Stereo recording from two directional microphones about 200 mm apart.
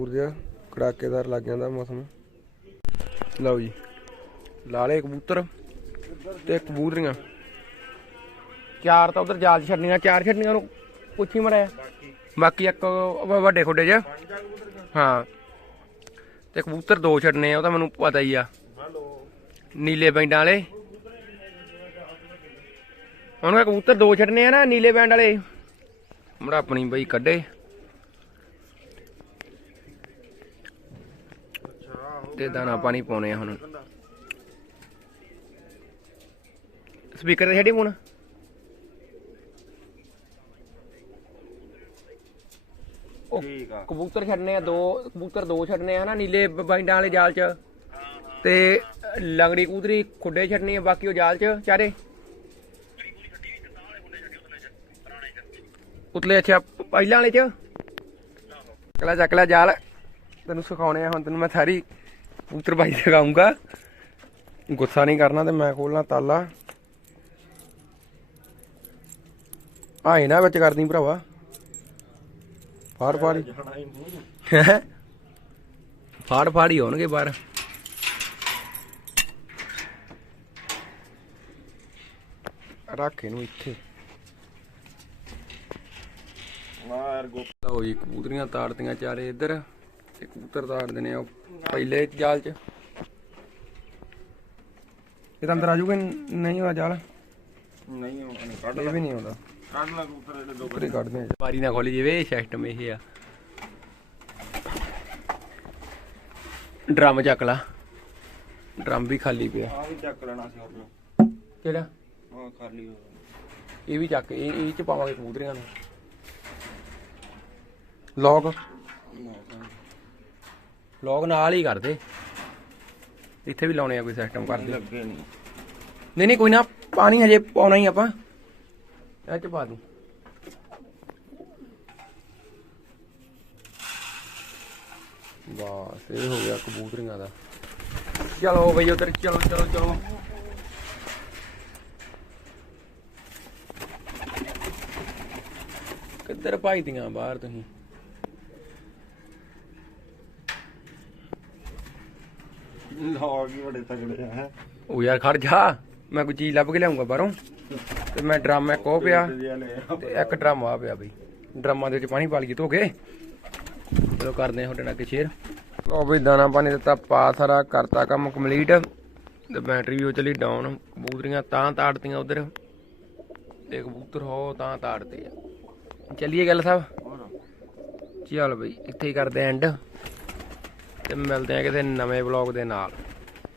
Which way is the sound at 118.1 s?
15° right (ahead or behind).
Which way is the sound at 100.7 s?
10° right (ahead or behind).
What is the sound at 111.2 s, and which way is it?
Wood block, 20° right (ahead or behind).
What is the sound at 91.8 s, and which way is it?
Speech, 5° right (ahead or behind).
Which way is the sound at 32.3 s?
5° right (ahead or behind).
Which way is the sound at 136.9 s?
15° right (ahead or behind).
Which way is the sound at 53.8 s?
25° left (ahead or behind).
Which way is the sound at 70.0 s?
20° right (ahead or behind).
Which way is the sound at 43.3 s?
30° left (ahead or behind).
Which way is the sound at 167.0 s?
Centre (ahead or behind).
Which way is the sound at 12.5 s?
25° right (ahead or behind).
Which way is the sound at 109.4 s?
35° right (ahead or behind).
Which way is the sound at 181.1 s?
Centre (ahead or behind).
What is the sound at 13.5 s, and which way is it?
A man's voice, 10° right (ahead or behind).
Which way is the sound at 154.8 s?
Centre (ahead or behind).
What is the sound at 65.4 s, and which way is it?
A man's voice, 20° right (ahead or behind).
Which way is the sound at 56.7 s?
15° left (ahead or behind).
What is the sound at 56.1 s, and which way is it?
A man's voice, 20° right (ahead or behind).